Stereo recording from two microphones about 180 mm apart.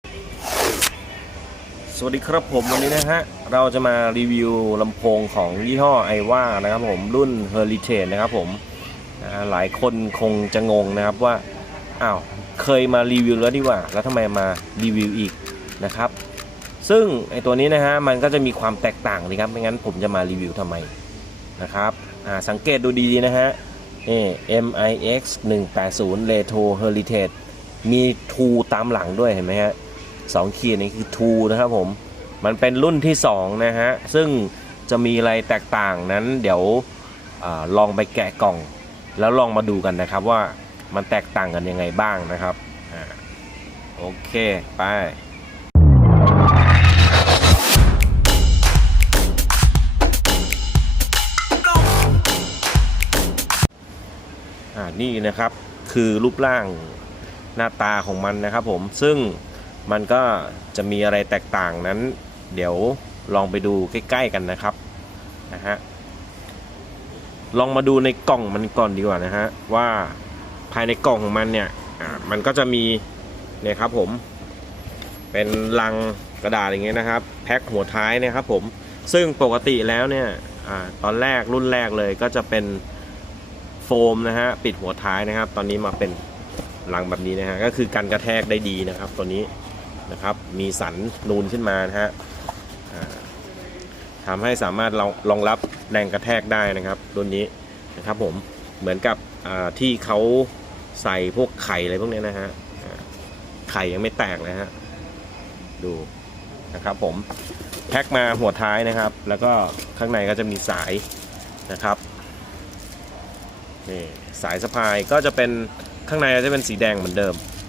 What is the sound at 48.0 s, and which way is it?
Music, centre (ahead or behind).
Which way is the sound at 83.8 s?
10° left (ahead or behind).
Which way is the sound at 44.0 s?
5° right (ahead or behind).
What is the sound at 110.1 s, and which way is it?
Speech, 5° right (ahead or behind).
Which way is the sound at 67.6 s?
Centre (ahead or behind).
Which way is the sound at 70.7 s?
Centre (ahead or behind).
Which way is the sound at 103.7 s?
Centre (ahead or behind).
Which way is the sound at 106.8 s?
15° right (ahead or behind).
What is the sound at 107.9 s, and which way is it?
Speech, centre (ahead or behind).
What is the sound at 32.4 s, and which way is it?
Speech, 5° right (ahead or behind).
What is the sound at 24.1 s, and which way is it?
Speech, 25° right (ahead or behind).